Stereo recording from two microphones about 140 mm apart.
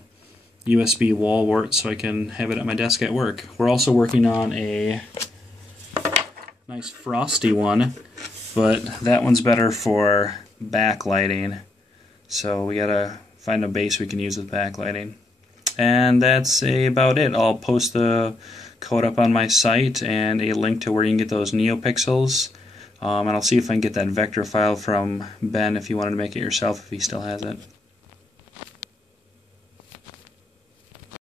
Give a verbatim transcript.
U S B wall wart so I can have it at my desk at work. We're also working on a nice frosty one, but that one's better for backlighting. So we gotta find a base we can use with backlighting. And that's about it. I'll post the code up on my site and a link to where you can get those NeoPixels. Um, and I'll see if I can get that vector file from Ben if you wanted to make it yourself, if he still has it.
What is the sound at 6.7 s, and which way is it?
Speech, 5° right (ahead or behind).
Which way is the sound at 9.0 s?
15° left (ahead or behind).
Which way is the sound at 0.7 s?
10° right (ahead or behind).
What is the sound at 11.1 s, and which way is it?
Speech, 5° right (ahead or behind).